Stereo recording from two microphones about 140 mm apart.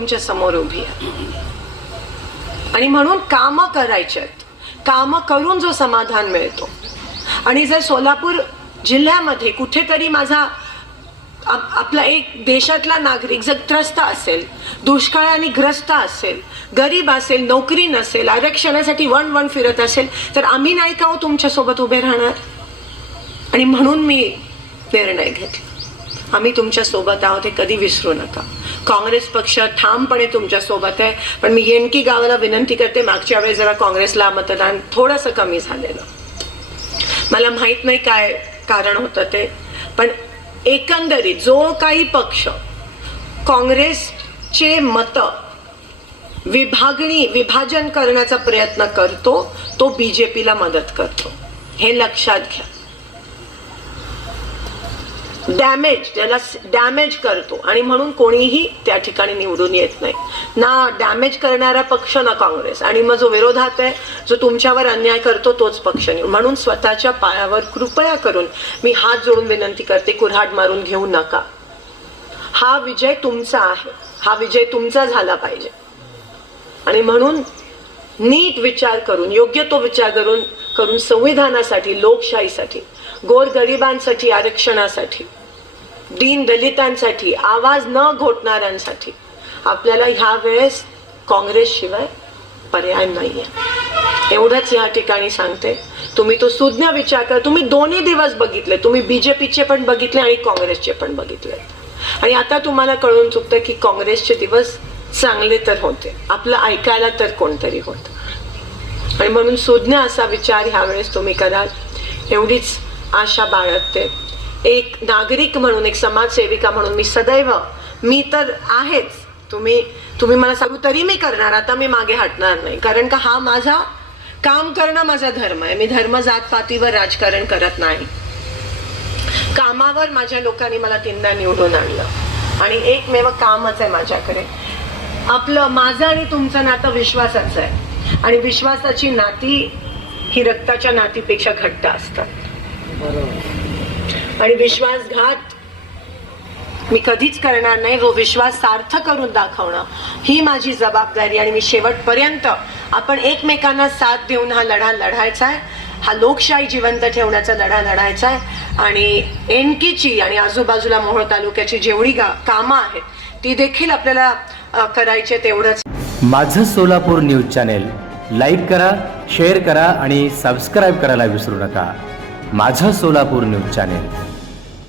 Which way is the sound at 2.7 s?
25° right (ahead or behind).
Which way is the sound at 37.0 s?
15° right (ahead or behind).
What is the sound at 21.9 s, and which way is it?
Speech, 20° right (ahead or behind).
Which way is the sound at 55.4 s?
20° right (ahead or behind).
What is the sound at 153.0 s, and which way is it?
Speech, 25° right (ahead or behind).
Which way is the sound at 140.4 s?
60° right (ahead or behind).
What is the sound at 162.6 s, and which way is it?
Speech, 30° right (ahead or behind).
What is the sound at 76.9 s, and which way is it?
Speech, 20° right (ahead or behind).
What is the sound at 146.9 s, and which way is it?
A woman's voice, 25° right (ahead or behind).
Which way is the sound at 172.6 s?
20° right (ahead or behind).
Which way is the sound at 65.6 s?
20° right (ahead or behind).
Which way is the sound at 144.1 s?
50° right (ahead or behind).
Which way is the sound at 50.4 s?
45° right (ahead or behind).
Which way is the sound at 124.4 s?
60° right (ahead or behind).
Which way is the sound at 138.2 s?
35° right (ahead or behind).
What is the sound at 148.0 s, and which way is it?
A woman's voice, 50° right (ahead or behind).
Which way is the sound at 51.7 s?
15° right (ahead or behind).